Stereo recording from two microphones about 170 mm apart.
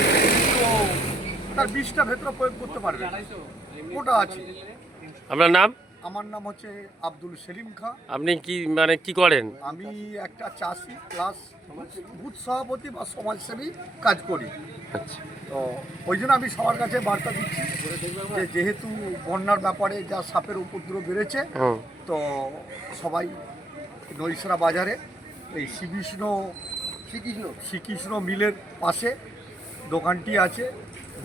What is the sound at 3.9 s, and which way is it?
Speech, 5° left (ahead or behind).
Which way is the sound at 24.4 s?
Centre (ahead or behind).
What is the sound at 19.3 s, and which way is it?
Speech, centre (ahead or behind).